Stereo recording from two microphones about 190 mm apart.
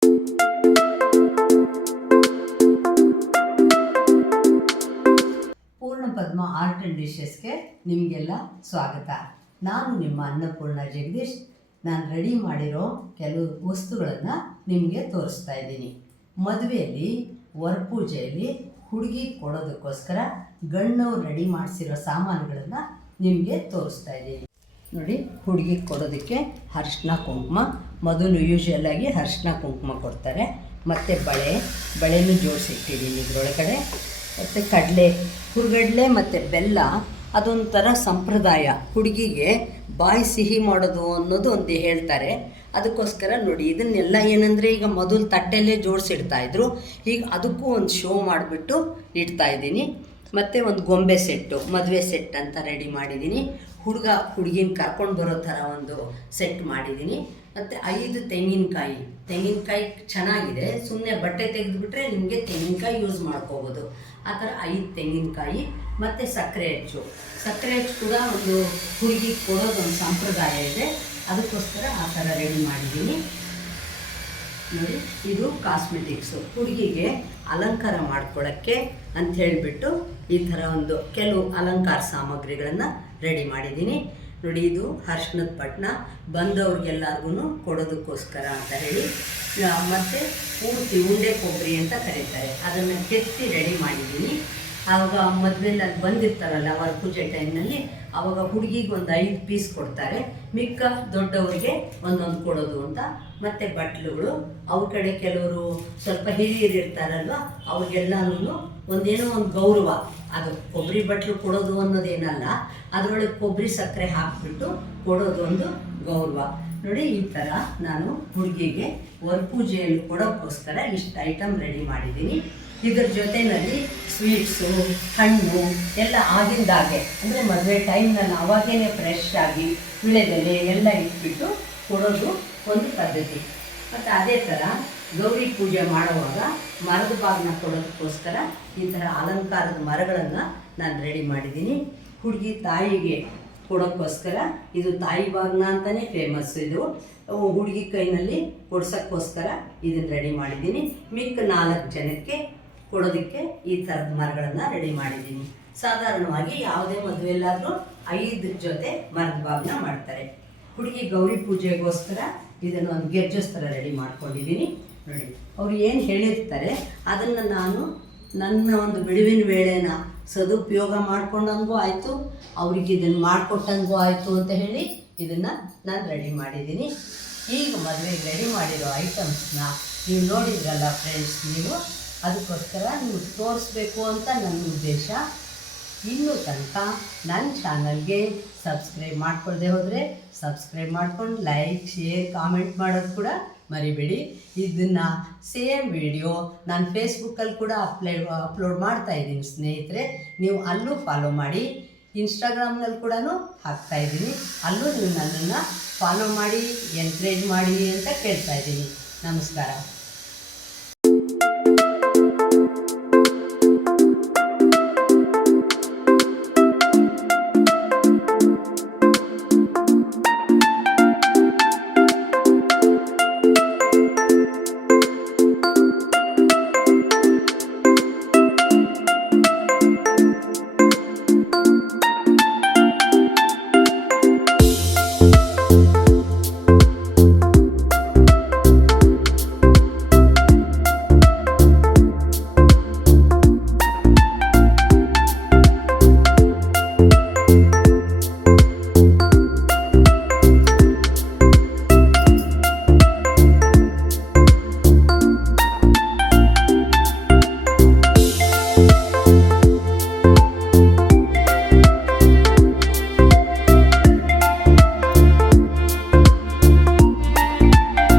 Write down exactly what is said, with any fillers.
ಪೂರ್ಣಪದ್ಮ art and ಡಿಶಸ್ಗೆ ನಿಮಗೆಲ್ಲ ಸ್ವಾಗತ. ನಾನು ನಿಮ್ಮ ಅನ್ನಪೂರ್ಣ ಜಗದೀಶ್. ನಾನು ರೆಡಿ ಮಾಡಿರೋ ಕೆಲವು ವಸ್ತುಗಳನ್ನು ನಿಮಗೆ ತೋರಿಸ್ತಾ ಇದ್ದೀನಿ. ಮದುವೆಯಲ್ಲಿ ವರಪೂಜೆಯಲ್ಲಿ ಹುಡುಗಿ ಕೊಡೋದಕ್ಕೋಸ್ಕರ ಗಂಡವ್ರು ರೆಡಿ ಮಾಡಿಸಿರೋ ಸಾಮಾನುಗಳನ್ನು ನಿಮಗೆ ತೋರಿಸ್ತಾ ಇದ್ದೀನಿ. ನೋಡಿ, ಹುಡುಗಿ ಕೊಡೋದಕ್ಕೆ ಅರಿಶಿನ ಕುಂಕುಮ, ಮೊದಲು ಯೂಶ್ವಲಾಗಿ ಅರಿಶಿನ ಕುಂಕುಮ ಕೊಡ್ತಾರೆ. ಮತ್ತು ಬಳೆ ಬಳೆನೂ ಜೋಡಿಸಿಟ್ಟಿದ್ದೀನಿ ಇದರೊಳಗಡೆ. ಮತ್ತು ಕಡಲೆ ಹುರುಗಡಲೆ ಮತ್ತು ಬೆಲ್ಲ, ಅದೊಂಥರ ಸಂಪ್ರದಾಯ. ಹುಡುಗಿಗೆ ಬಾಯಿ ಸಿಹಿ ಮಾಡೋದು ಅನ್ನೋದು ಒಂದು ಹೇಳ್ತಾರೆ. ಅದಕ್ಕೋಸ್ಕರ ನೋಡಿ, ಇದನ್ನೆಲ್ಲ ಏನಂದರೆ ಈಗ ಮೊದಲು ತಟ್ಟೆಲ್ಲೇ ಜೋಡಿಸಿಡ್ತಾಯಿದ್ರು, ಈಗ ಅದಕ್ಕೂ ಒಂದು ಶೋ ಮಾಡಿಬಿಟ್ಟು ಇಡ್ತಾಯಿದ್ದೀನಿ. ಮತ್ತು ಒಂದು ಗೊಂಬೆ ಸೆಟ್ಟು, ಮದುವೆ ಸೆಟ್ ಅಂತ ರೆಡಿ ಮಾಡಿದ್ದೀನಿ. ಹುಡುಗ ಹುಡುಗಿನ ಕರ್ಕೊಂಡು ಬರೋ ಥರ ಒಂದು ಸೆಟ್ ಮಾಡಿದ್ದೀನಿ. ಮತ್ತು ಐದು ತೆಂಗಿನಕಾಯಿ ತೆಂಗಿನಕಾಯಿ ಚೆನ್ನಾಗಿದೆ, ಸುಮ್ಮನೆ ಬಟ್ಟೆ ತೆಗೆದುಬಿಟ್ರೆ ನಿಮಗೆ ತೆಂಗಿನಕಾಯಿ ಯೂಸ್ ಮಾಡ್ಕೋಬೋದು. ಆ ಥರ ಐದು ತೆಂಗಿನಕಾಯಿ ಮತ್ತು ಸಕ್ಕರೆ ಹೆಚ್ಚು ಸಕ್ಕರೆ ಹೆಚ್ಚು ಕೂಡ ಒಂದು ಹುಡುಗಿಗೆ ಕೊಡೋದೊಂದು ಸಂಪ್ರದಾಯ ಇದೆ, ಅದಕ್ಕೋಸ್ಕರ ಆ ಥರ ರೆಡಿ ಮಾಡಿದ್ದೀನಿ. ನೋಡಿ, ಇದು ಕಾಸ್ಮೆಟಿಕ್ಸು. ಹುಡುಗಿಗೆ ಅಲಂಕಾರ ಮಾಡ್ಕೊಳ್ಳೋಕ್ಕೆ ಅಂತ ಹೇಳಿಬಿಟ್ಟು ಈ ಥರ ಒಂದು ಕೆಲವು ಅಲಂಕಾರ ಸಾಮಗ್ರಿಗಳನ್ನು ರೆಡಿ ಮಾಡಿದ್ದೀನಿ. ನೋಡಿ, ಇದು ಅರಿಶಿನದ ಪಟ್ಟಣ ಬಂದವ್ರಿಗೆಲ್ಲರಿಗೂ ಕೊಡೋದಕ್ಕೋಸ್ಕರ ಅಂತ ಹೇಳಿ. ಮತ್ತು ಪೂರ್ತಿ ಉಂಡೆ ಕೊಬ್ಬರಿ ಅಂತ ಕರೀತಾರೆ, ಅದನ್ನು ಕೆತ್ತಿ ರೆಡಿ ಮಾಡಿದ್ದೀನಿ. ಆವಾಗ ಮದುವೆಯಲ್ಲಿ ಅದು ಬಂದಿರ್ತಾರಲ್ಲ ವರಪೂಜೆ ಟೈಮ್ನಲ್ಲಿ, ಆವಾಗ ಹುಡುಗಿಗೆ ಒಂದು ಐದು ಪೀಸ್ ಕೊಡ್ತಾರೆ, ಮಿಕ್ಕ ದೊಡ್ಡವರಿಗೆ ಒಂದೊಂದು ಕೊಡೋದು ಅಂತ. ಮತ್ತು ಬಟ್ಲುಗಳು, ಅವ್ರ ಕಡೆ ಕೆಲವರು ಸ್ವಲ್ಪ ಹಿರಿಯರು ಇರ್ತಾರಲ್ವ, ಅವ್ರಿಗೆಲ್ಲನೂ ಒಂದೇನೋ ಒಂದು ಗೌರವ. ಅದು ಕೊಬ್ಬರಿ ಬಟ್ಲು ಕೊಡೋದು ಅನ್ನೋದೇನಲ್ಲ, ಅದರೊಳಗೆ ಕೊಬ್ಬರಿ ಸಕ್ಕರೆ ಹಾಕಿಬಿಟ್ಟು ಕೊಡೋದು ಒಂದು ಗೌರವ. ನೋಡಿ, ಈ ಥರ ನಾನು ಹುಡುಗಿಗೆ ವರಪೂಜೆಯಲ್ಲಿ ಕೊಡೋಕ್ಕೋಸ್ಕರ ಇಷ್ಟು ಐಟಮ್ ರೆಡಿ ಮಾಡಿದ್ದೀನಿ. ಇದರ ಜೊತೆಯಲ್ಲಿ ಸ್ವೀಟ್ಸು, ಹಣ್ಣು ಎಲ್ಲ ಆಗಿಂದಾಗೆ, ಅಂದರೆ ಮದುವೆ ಟೈಮ್ನಲ್ಲಿ ಅವಾಗೇ ಫ್ರೆಶ್ ಆಗಿ ವಿಳೆದೆಲೆ ಎಲ್ಲ ಇಟ್ಬಿಟ್ಟು ಕೊಡೋದು ಒಂದು ಪದ್ಧತಿ. ಮತ್ತು ಅದೇ ಥರ ಗೌರಿ ಪೂಜೆ ಮಾಡುವಾಗ ಮರದ ಬಾಗಿನ ಕೊಡೋದಕ್ಕೋಸ್ಕರ ಈ ಥರ ಅಲಂಕಾರದ ಮರಗಳನ್ನು ನಾನು ರೆಡಿ ಮಾಡಿದ್ದೀನಿ. ಹುಡುಗಿ ತಾಯಿಗೆ ಕೊಡೋಕ್ಕೋಸ್ಕರ ಇದು ತಾಯಿ ಬಾಗಿನ ಅಂತಲೇ ಫೇಮಸ್ಸು. ಇದು ಹುಡುಗಿ ಕೈನಲ್ಲಿ ಕೊಡ್ಸೋಕ್ಕೋಸ್ಕರ ಇದನ್ನು ರೆಡಿ ಮಾಡಿದ್ದೀನಿ. ಮಿಕ್ಕ ನಾಲ್ಕು ಜನಕ್ಕೆ ಕೊಡೋದಕ್ಕೆ ಈ ಥರದ ಮರಗಳನ್ನು ರೆಡಿ ಮಾಡಿದ್ದೀನಿ. ಸಾಧಾರಣವಾಗಿ ಯಾವುದೇ ಮದುವೆಯಲ್ಲಾದರೂ ಐದು ಜೊತೆ ಮರದ ಬಾಗಿನ ಮಾಡ್ತಾರೆ. ಹುಡುಗಿ ಗೌರಿ ಪೂಜೆಗೋಸ್ಕರ ಇದನ್ನು ಒಂದು ಗೆಜ್ಜಸ್ ಥರ ರೆಡಿ ಮಾಡ್ಕೊಂಡಿದ್ದೀನಿ. ನೋಡಿ, ಅವ್ರು ಏನು ಹೇಳಿರ್ತಾರೆ ಅದನ್ನು ನಾನು ನನ್ನ ಒಂದು ಬಿಡುವಿನ ವೇಳೆನ ಸದುಪಯೋಗ ಮಾಡ್ಕೊಂಡಂಗೂ ಆಯಿತು, ಅವ್ರಿಗೆ ಇದನ್ನು ಮಾಡಿಕೊಟ್ಟಂಗೂ ಆಯಿತು ಅಂತ ಹೇಳಿ ಇದನ್ನು ನಾನು ರೆಡಿ ಮಾಡಿದ್ದೀನಿ. ಈಗ ಮದುವೆಗೆ ರೆಡಿ ಮಾಡಿರೋ ಐಟಮ್ಸ್ನ ನೀವು ನೋಡಿದ್ರಲ್ಲ ಫ್ರೆಂಡ್ಸ್, ನೀವು ಅದಕ್ಕೋಸ್ಕರ ನೀವು ತೋರಿಸ್ಬೇಕು ಅಂತ ನನ್ನ ಉದ್ದೇಶ. ಇನ್ನೂ ತನಕ ನನ್ನ ಚಾನಲ್ಗೆ ಸಬ್ಸ್ಕ್ರೈಬ್ ಮಾಡ್ಕೊಳ್ಳದೆ ಹೋದರೆ ಸಬ್ಸ್ಕ್ರೈಬ್ ಮಾಡ್ಕೊಂಡು ಲೈಕ್, ಶೇರ್, ಕಾಮೆಂಟ್ ಮಾಡೋದು ಕೂಡ ಮರಿಬೇಡಿ. ಇದನ್ನು ಸೇಮ್ ವಿಡಿಯೋ ನಾನು ಫೇಸ್ಬುಕ್ಕಲ್ಲಿ ಕೂಡ ಅಪ್ಲೈ ಅಪ್ಲೋಡ್ ಮಾಡ್ತಾಯಿದ್ದೀನಿ ಸ್ನೇಹಿತರೆ, ನೀವು ಅಲ್ಲೂ ಫಾಲೋ ಮಾಡಿ. ಇನ್ಸ್ಟಾಗ್ರಾಮ್ನಲ್ಲಿ ಕೂಡ ಹಾಕ್ತಾಯಿದ್ದೀನಿ, ಅಲ್ಲೂ ನೀವು ನನ್ನನ್ನು ಫಾಲೋ ಮಾಡಿ, ಎನ್ಕರೇಜ್ ಮಾಡಿ ಅಂತ ಕೇಳ್ತಾಯಿದ್ದೀನಿ. ನಮಸ್ಕಾರ.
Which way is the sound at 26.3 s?
25° left (ahead or behind).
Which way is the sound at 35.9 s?
25° left (ahead or behind).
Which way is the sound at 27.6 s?
35° left (ahead or behind).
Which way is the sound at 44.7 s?
60° left (ahead or behind).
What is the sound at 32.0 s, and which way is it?
Speech, 35° left (ahead or behind).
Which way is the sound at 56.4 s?
75° left (ahead or behind).